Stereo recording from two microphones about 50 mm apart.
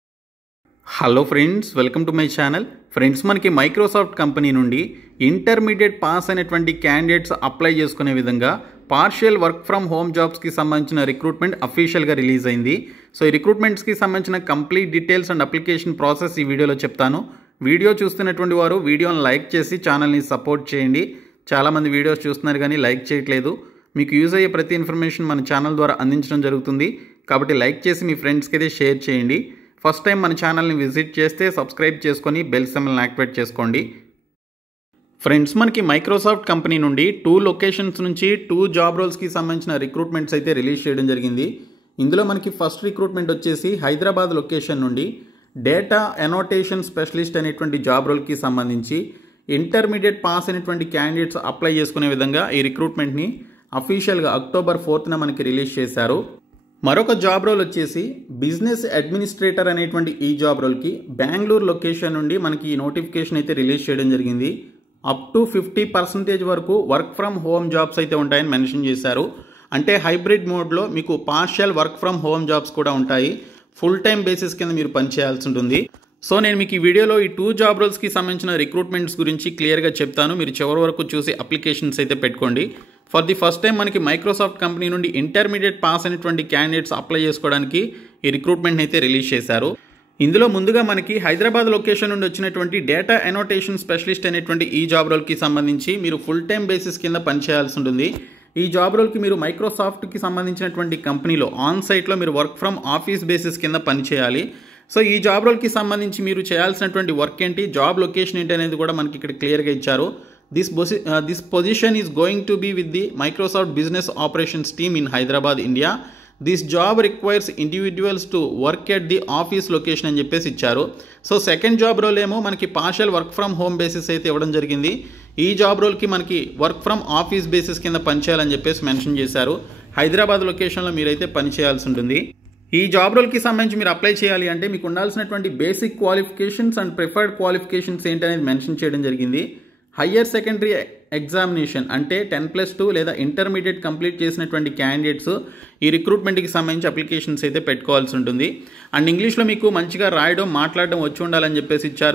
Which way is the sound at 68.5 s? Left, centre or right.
Left.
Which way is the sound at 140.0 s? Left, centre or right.
Left.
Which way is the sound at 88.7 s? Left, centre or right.
Left.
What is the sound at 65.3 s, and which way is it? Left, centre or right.
Speech, left.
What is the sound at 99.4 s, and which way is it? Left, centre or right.
Speech, left.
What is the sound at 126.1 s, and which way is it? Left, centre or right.
A man's voice, left.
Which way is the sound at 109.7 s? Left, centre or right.
Left.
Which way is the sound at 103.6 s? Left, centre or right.
Left.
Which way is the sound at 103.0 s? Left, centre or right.
Left.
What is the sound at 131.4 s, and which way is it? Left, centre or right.
Speech, left.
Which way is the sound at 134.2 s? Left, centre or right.
Left.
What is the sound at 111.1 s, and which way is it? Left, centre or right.
A man's voice, left.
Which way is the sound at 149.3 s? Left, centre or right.
Left.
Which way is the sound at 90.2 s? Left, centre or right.
Left.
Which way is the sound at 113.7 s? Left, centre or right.
Left.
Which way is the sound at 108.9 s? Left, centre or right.
Left.